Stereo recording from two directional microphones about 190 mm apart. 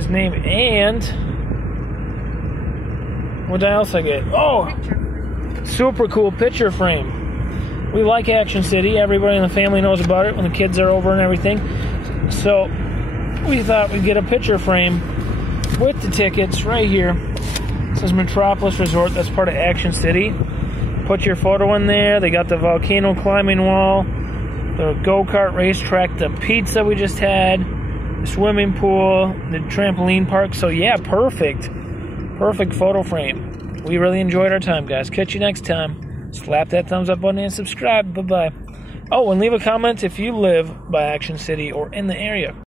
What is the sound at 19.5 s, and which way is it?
Speech, 10° left (ahead or behind).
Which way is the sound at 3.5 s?
30° left (ahead or behind).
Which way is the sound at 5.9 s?
25° left (ahead or behind).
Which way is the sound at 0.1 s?
15° left (ahead or behind).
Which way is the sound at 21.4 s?
10° left (ahead or behind).